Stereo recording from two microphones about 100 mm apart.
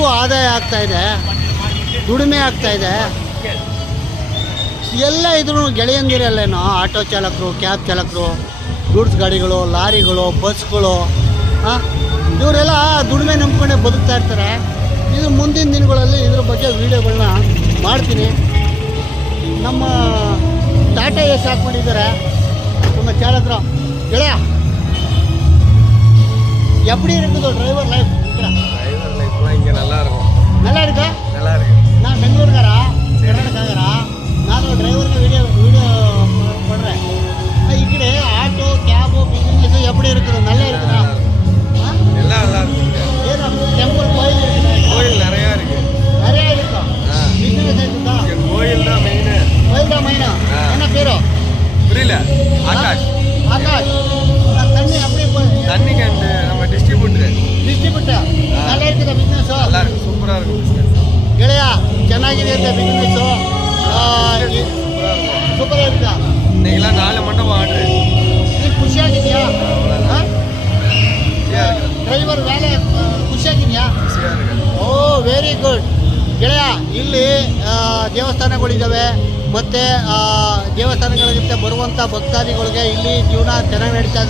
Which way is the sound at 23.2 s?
25° right (ahead or behind).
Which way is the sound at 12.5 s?
20° right (ahead or behind).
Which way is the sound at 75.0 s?
5° left (ahead or behind).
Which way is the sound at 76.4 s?
Centre (ahead or behind).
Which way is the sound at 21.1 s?
20° right (ahead or behind).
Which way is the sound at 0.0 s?
15° right (ahead or behind).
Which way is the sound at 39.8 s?
5° right (ahead or behind).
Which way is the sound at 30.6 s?
Centre (ahead or behind).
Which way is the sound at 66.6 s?
10° right (ahead or behind).